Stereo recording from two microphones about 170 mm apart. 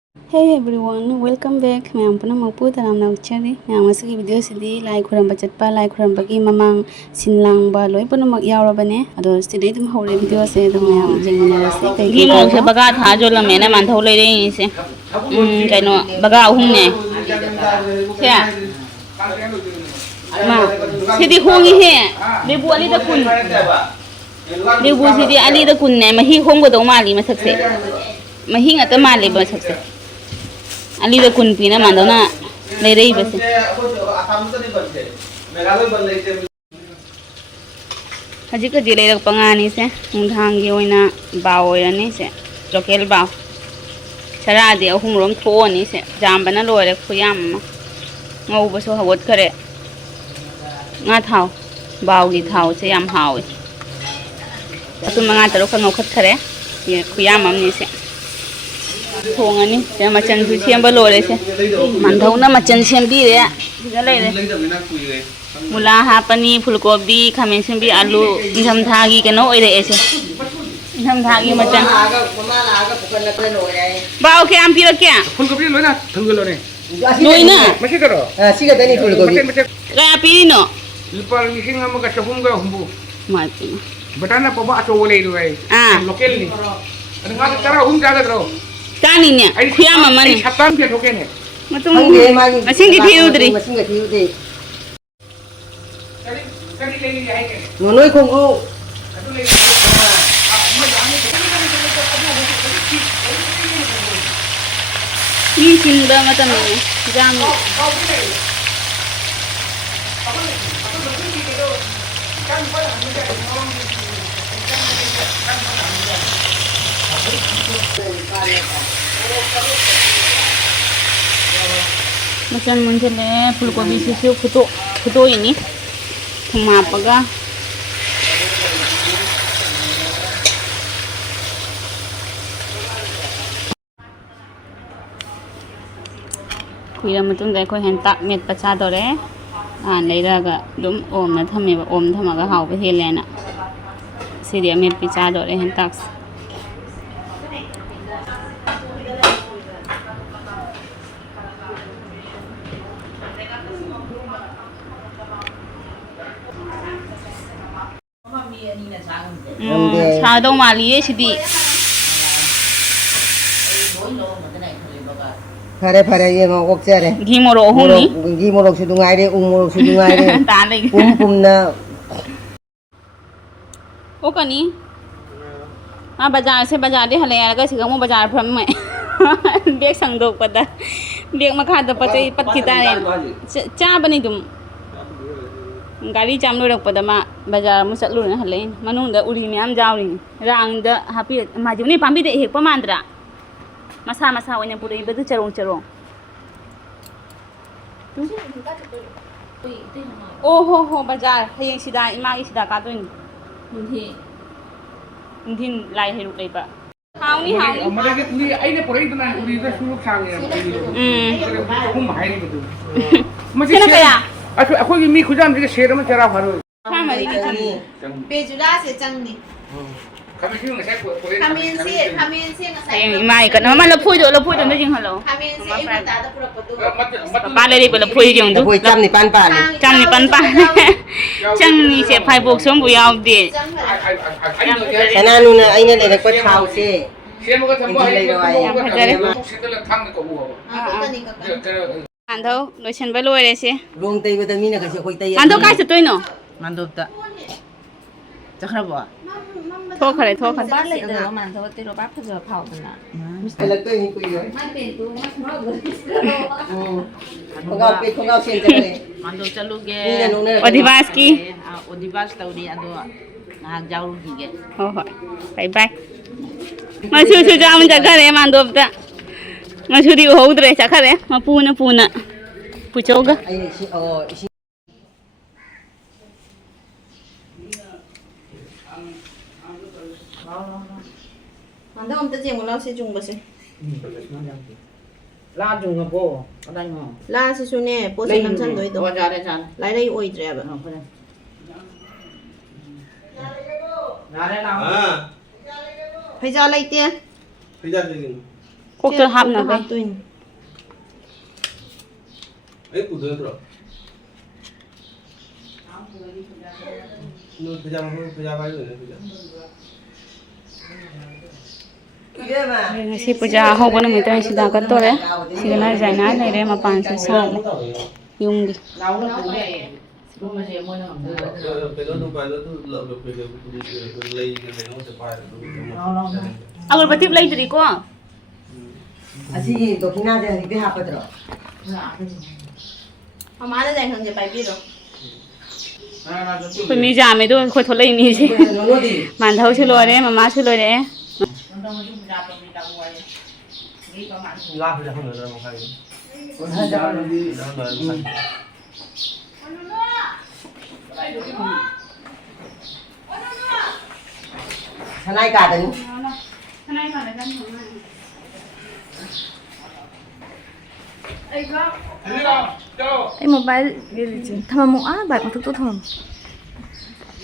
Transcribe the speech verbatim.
Hey everyone, welcome back. Mayam puna magpu taram na uchari. Mayam masaki video sidi like kuram bachat pa like kuram bagi mamang sinlang ba loi puna mag yaw bane. Ado sidi tum hore video se tum mayam jengna se kai gi mo se baga tha jo la mena man thau loi re se. Um kai no baga ahum ne. Se ma sidi hongi he. Lebu ali da kun. Lebu sidi ali da kun ne mahi hong go do mali masak se. Mahi ngata mali ba sak se. Ali da kun pina mandona le rei base haji ka jile rak pangani se mudhang gi oina baw oirani se local baw sara de ahum rom tho ni se jambana loire khuyam ngau baso hawat kare nga thau baw gi thau se yam hawi asu manga taro ka ngau khat khare ye khuyam am ni se thong ani se machan su siam ba lo le se man thau na machan siam bi re ga le le mula ha pani phulgobi khamen sim bi alu inham tha gi keno oi re se inham tha gi machan ba okay am pi ra kya phulgobi loi na thang lo ne loi na masi karo ha si ga dani phulgobi ga pi no lipar lising am ga chahum ga humbu ma ti batana paba ato le ru ai local ni an ga tara hum jaga ro Tani nya, kuya mama ni. Hatam ke thoke ne. Matung masing ki thiudri. Masing ki thiudri. Kali kali le ni ai ke. Nonoi khong o. Atu le. Ni sin ba matam ni. Jam. Macam muncul le fulgobi sisiu kuto kuto ini thuma paga kuira matung dai ko hen tak met pacha dore an leiraga dum om na thame ba om thamaga haw be helena siria met picha dore hen tak Sa dong mali ye sidi Phare phare ye ngo ok cha re gi moro hu ni gi moro su dungai re um moro su dungai re ta le pum pum na o kani a bazar se bazar de hale ga si ga mo bazar phram me bek sang dok pada bek ma kha da patai pat kita re cha bani dum gari cham lo rak pada ma bazar mu chat lu na hale manung da uri myam jaw ri rang da happy ma juni pambi de hek pa mandra masa masa onya puri bedu charong charong ꯁꯤꯅꯤ ꯀꯥ ꯆꯠꯇꯣꯏꯅꯣ ꯍꯣꯏ ꯏꯇꯩ ꯍꯪꯉꯣ ꯑꯣ ꯍꯣ ꯍꯣ ꯕꯖꯥꯔ ꯍꯌꯦꯡ ꯁꯤꯗ ꯏꯃꯥꯒꯤ ꯁꯤꯗ ꯀꯥꯗꯣꯏꯅꯤ ꯅꯨꯡꯊꯤꯟ ꯅꯨꯡꯊꯤꯟ ꯂꯥꯏ ꯍꯩꯔꯨꯛ ꯂꯩꯕ ꯍꯥꯎꯅꯤ ꯍꯥꯎꯅꯤ ꯃꯗꯒꯤ ꯎꯔꯤ ꯑꯩꯅ ꯄꯨꯔꯛꯏꯗꯅ ꯎꯔꯤꯗ ꯁꯨꯔꯨꯛ ꯁꯥꯡꯉꯦ ꯎꯝ ꯑꯍꯨꯝ ꯍꯥꯏꯔꯤꯕꯗꯨ ꯃꯁꯤ ꯀꯌꯥ ꯑꯩꯈꯣꯏꯒꯤ ꯃꯤ ꯈꯨꯖꯥꯝꯁꯤꯒ ꯁꯦꯠ ꯑꯃ ꯆꯔꯥ ꯐꯥꯔꯣꯏ ꯄꯦꯖꯨꯔꯥꯁꯦ ꯆꯪꯅꯤ ꯈꯥꯃꯦꯟꯁꯦ ꯈꯥꯃꯦꯟꯁꯦ ꯉꯁꯥꯏ ꯏꯃꯥꯏ ꯀꯠꯅ ꯃꯃꯥ ꯂꯐꯣꯏꯗꯣ ꯂꯐꯣꯏꯗꯣ ꯑꯝꯇ ꯌꯦꯡꯍꯜꯂꯣ ꯈꯥꯃꯦꯟꯁꯦ ꯑꯌꯨꯛ ꯉꯟꯇꯥꯗ ꯄꯨꯔꯛꯄꯗꯣ ꯃꯄꯥ ꯂꯩꯔꯤꯕ ꯂꯐꯣꯏ ꯌꯦꯡꯉꯨ ꯂꯐꯣꯏ ꯆꯥꯝ ꯅꯤꯄꯥꯟ ꯄꯥꯜꯂꯦ ꯆꯥꯝ ꯅꯤꯄꯥꯟ ꯄꯥꯜꯂꯦ ꯆꯪꯅꯤꯁꯦ ꯐꯥꯏꯕꯣꯛ ꯁꯣꯝꯕꯨ ꯌꯥꯎꯗꯦ ꯁꯅꯥꯅꯨꯅ ꯑꯩꯅ ꯂꯩꯔꯛꯄ ꯊꯥꯎꯁꯦ ꯁꯦꯝꯃꯒ ꯊꯝꯕ ꯌꯥꯝ ꯐꯖꯔꯦ ꯃꯥꯟꯗꯧ ꯂꯣꯏꯁꯟꯕ ꯂꯣꯏꯔꯦꯁꯦ ꯔꯣꯡ ꯇꯩꯕꯗ ꯃꯤꯅ ꯀꯩꯁꯨ ꯑꯩꯈꯣꯏ ꯇꯩ ꯃꯥꯟꯗꯧ ꯀꯥꯏ ꯆꯠꯇꯣꯏꯅꯣ ꯃꯥꯟꯗꯣꯞꯇ ꯆꯠꯈ꯭ꯔꯕꯣ ꯊꯣꯛꯈ꯭ꯔꯦ ꯊꯣꯛꯈ꯭ꯔꯦ ꯕꯥ ꯂꯩꯗꯅ ꯃꯥꯟꯗꯧ ꯇꯦꯔꯣ ꯕꯥ ꯐꯖꯕ ꯐꯥꯎꯗꯅ ꯍꯜꯂꯛꯇꯣꯏꯅꯤ ꯀꯨꯏꯔꯣꯏ ꯃꯥ ꯄꯦꯟꯇꯨ ꯈꯣꯡꯒꯥꯎ ꯄꯦ ꯈꯣꯡꯒꯥꯎ ꯁꯦꯟ ꯆꯠꯈ꯭ꯔꯦ ꯃꯥꯟꯗꯧ ꯆꯠꯂꯨꯒꯦ ꯑꯣꯗꯤꯕꯥꯁꯀꯤ ꯑꯣꯗꯤꯕꯥꯁ ꯇꯧꯔꯤ ꯑꯗꯣ ꯉꯥꯏꯍꯥꯛ ꯌꯥꯎꯔꯨꯈꯤꯒꯦ ꯍꯣꯏ ꯍꯣꯏ ꯕꯥꯏ ꯕꯥꯏ ꯃꯁꯨꯁꯨ ꯌꯥꯝ ꯆꯠꯈ꯭ꯔꯦ ꯃꯥꯟꯗꯣꯞꯇ ꯃꯁꯨꯗꯤ ꯎꯍꯧꯗ꯭ꯔꯦ ꯆꯠꯈ꯭ꯔꯦ ꯃꯄꯨꯅ ꯄꯨꯅ ꯄꯨꯆꯧꯒ ꯃꯥꯟꯗꯧ ꯑꯝꯇ ꯌꯦꯡꯉꯣ ꯂꯥꯎꯁꯦ ꯖꯨꯡꯕꯁꯦ ꯂꯥ ꯖꯨꯡꯉꯕꯣ ꯀꯗꯥꯏꯅꯣ ꯂꯥꯁꯤꯁꯨꯅꯦ ꯄꯣꯠꯁꯦ ꯅꯝꯁꯟꯗꯣꯏꯗꯣ ꯂꯥꯏꯔꯩ ꯑꯣꯏꯗ꯭ꯔꯦꯕ ꯐꯩꯖꯥ ꯂꯩꯇꯦ ꯀꯣꯛꯇ ꯍꯥꯞꯅꯕ ꯍꯥꯞꯇꯣꯏꯅꯤ ꯑꯩ ꯄꯨꯗꯣꯏꯗ꯭ꯔꯣ ꯅꯣꯏ ꯐꯩꯖꯥ ꯃꯐꯝ ꯐꯩꯖꯥ ꯄꯥꯏꯗꯣꯏꯅꯦ ꯐꯩꯖꯥ ꯉꯁꯤ ꯄꯨꯖꯥ ꯍꯧꯕ ꯅꯨꯃꯤꯠꯇ ꯁꯤꯗ ꯀꯠꯇꯣꯔꯦ ꯁꯤꯗꯅ ꯖꯥꯏꯅꯥ ꯂꯩꯔꯦ ꯃꯄꯥꯟꯁꯨ ꯁꯥꯠꯂꯦ ꯌꯨꯝꯒꯤ ꯑꯒꯔꯕꯇꯤ ꯂꯩꯇ꯭ꯔꯤꯀꯣ ꯑꯁꯤꯒꯤ ꯗꯣꯀꯤꯅꯥꯁꯦ ꯍꯧꯖꯤꯛꯇꯤ ꯍꯥꯞꯄꯗ꯭ꯔꯣ ꯃꯃꯥꯅ ꯂꯩꯍꯪꯁꯦ ꯄꯥꯏꯕꯤꯔꯣ ꯑꯩꯈꯣꯏ ꯃꯤ ꯌꯥꯝꯃꯦꯗꯣ ꯑꯩꯈꯣꯏ ꯊꯣꯛꯂꯛꯏ ꯃꯤꯁꯦ ꯃꯥꯟꯙꯧꯁꯨ ꯂꯣꯏꯔꯦ ꯃꯃꯥꯁꯨ ꯂꯣꯏꯔꯛꯑꯦ Sanai cả đấy. Sanai cả đấyกันของมันไอ้ก็ไอ้โมบายทำมาหมดอ่ะแบบมันทุกตัวทำ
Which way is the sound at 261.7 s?
Centre (ahead or behind).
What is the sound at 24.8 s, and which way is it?
A woman's voice, 5° left (ahead or behind).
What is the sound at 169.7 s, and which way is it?
A woman's voice, 5° left (ahead or behind).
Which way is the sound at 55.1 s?
10° left (ahead or behind).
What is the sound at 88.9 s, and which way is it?
A man's voice, 50° right (ahead or behind).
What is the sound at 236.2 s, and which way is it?
Speech, 60° right (ahead or behind).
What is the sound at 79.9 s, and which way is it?
A man's voice, 35° right (ahead or behind).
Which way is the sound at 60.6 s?
10° left (ahead or behind).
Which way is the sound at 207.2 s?
5° left (ahead or behind).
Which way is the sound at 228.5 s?
50° right (ahead or behind).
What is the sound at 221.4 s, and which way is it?
A woman's voice, 65° left (ahead or behind).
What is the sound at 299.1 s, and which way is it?
Speech, 5° right (ahead or behind).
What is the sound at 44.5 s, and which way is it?
Speech, centre (ahead or behind).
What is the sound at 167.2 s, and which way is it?
Speech, centre (ahead or behind).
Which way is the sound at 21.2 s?
Centre (ahead or behind).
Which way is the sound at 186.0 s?
35° left (ahead or behind).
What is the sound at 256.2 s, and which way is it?
Speech, 15° right (ahead or behind).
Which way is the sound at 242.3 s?
5° left (ahead or behind).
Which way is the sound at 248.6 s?
5° right (ahead or behind).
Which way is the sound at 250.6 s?
45° left (ahead or behind).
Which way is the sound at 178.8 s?
15° left (ahead or behind).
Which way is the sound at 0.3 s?
40° right (ahead or behind).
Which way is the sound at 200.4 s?
25° left (ahead or behind).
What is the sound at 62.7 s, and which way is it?
A woman's voice, 10° left (ahead or behind).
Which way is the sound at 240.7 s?
10° right (ahead or behind).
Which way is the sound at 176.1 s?
25° left (ahead or behind).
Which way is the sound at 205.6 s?
Centre (ahead or behind).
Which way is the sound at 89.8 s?
35° right (ahead or behind).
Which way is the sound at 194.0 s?
10° left (ahead or behind).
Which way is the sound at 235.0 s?
35° right (ahead or behind).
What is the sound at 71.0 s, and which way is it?
Speech, 10° right (ahead or behind).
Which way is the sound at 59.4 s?
30° right (ahead or behind).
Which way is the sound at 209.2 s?
10° right (ahead or behind).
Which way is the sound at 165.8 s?
20° right (ahead or behind).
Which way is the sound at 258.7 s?
5° right (ahead or behind).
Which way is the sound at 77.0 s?
30° right (ahead or behind).